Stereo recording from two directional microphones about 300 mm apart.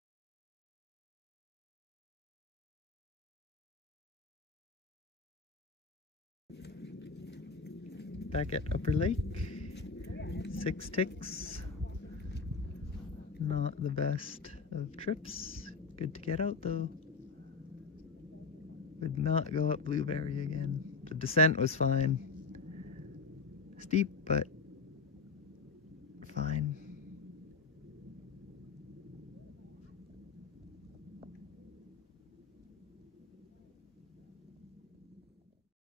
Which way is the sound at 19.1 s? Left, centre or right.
Centre.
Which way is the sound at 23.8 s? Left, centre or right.
Left.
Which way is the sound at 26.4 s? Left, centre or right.
Left.